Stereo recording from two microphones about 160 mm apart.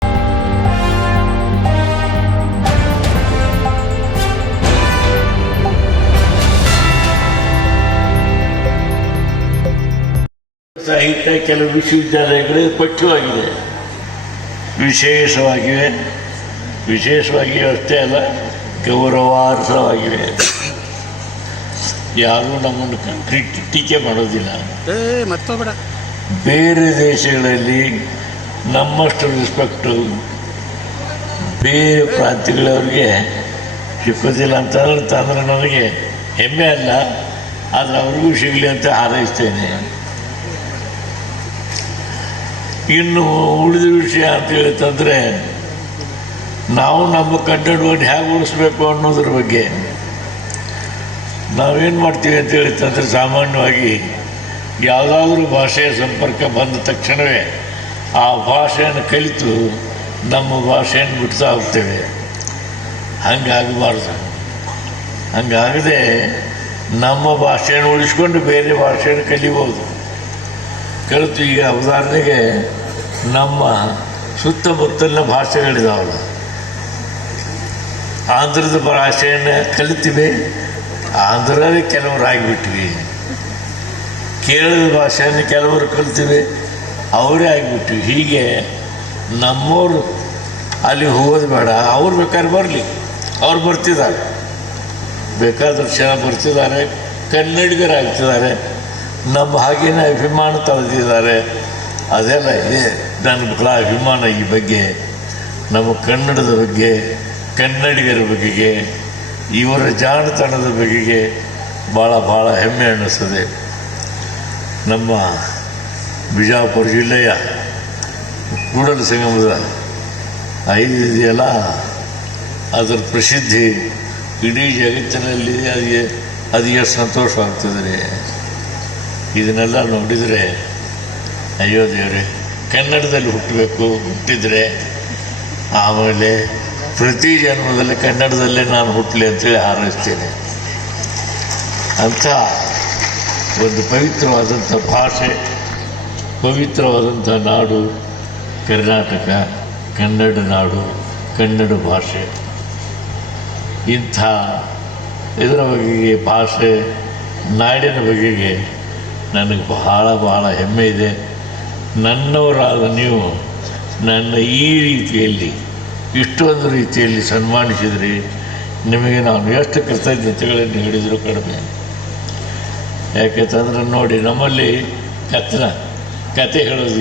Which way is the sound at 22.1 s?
40° left (ahead or behind).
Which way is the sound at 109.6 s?
40° left (ahead or behind).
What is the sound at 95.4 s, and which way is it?
A man's voice, 45° left (ahead or behind).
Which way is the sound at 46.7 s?
45° left (ahead or behind).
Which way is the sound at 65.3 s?
40° left (ahead or behind).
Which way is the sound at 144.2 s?
65° left (ahead or behind).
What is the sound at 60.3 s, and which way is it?
A man's voice, 45° left (ahead or behind).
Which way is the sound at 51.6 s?
45° left (ahead or behind).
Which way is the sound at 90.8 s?
45° left (ahead or behind).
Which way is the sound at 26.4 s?
40° left (ahead or behind).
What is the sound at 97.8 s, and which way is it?
A man's voice, 40° left (ahead or behind).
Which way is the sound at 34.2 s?
40° left (ahead or behind).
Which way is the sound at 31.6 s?
40° left (ahead or behind).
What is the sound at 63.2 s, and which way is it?
A man's voice, 45° left (ahead or behind).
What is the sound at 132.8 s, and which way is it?
A man's voice, 45° left (ahead or behind).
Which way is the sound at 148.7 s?
65° left (ahead or behind).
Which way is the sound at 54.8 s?
45° left (ahead or behind).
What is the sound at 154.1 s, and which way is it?
Speech, 65° left (ahead or behind).